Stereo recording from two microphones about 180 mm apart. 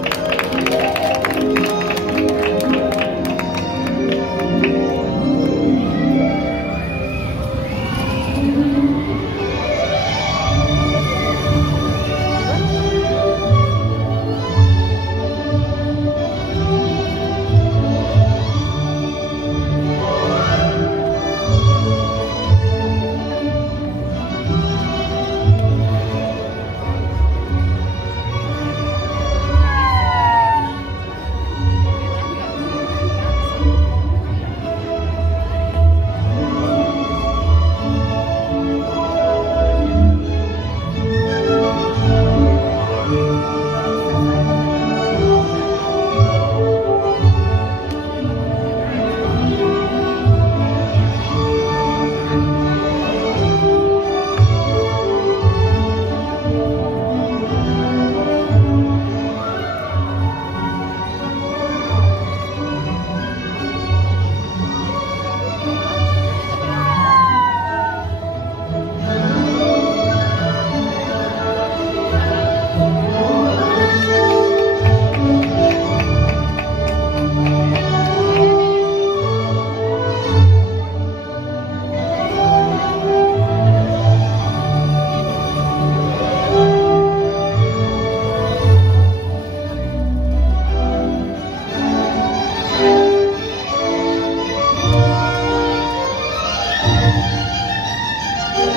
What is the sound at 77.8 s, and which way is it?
Music, 20° left (ahead or behind).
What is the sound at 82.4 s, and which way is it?
Music, 20° left (ahead or behind).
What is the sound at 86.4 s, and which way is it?
Music, 20° left (ahead or behind).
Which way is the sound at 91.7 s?
20° left (ahead or behind).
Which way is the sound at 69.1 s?
20° left (ahead or behind).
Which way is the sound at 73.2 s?
20° left (ahead or behind).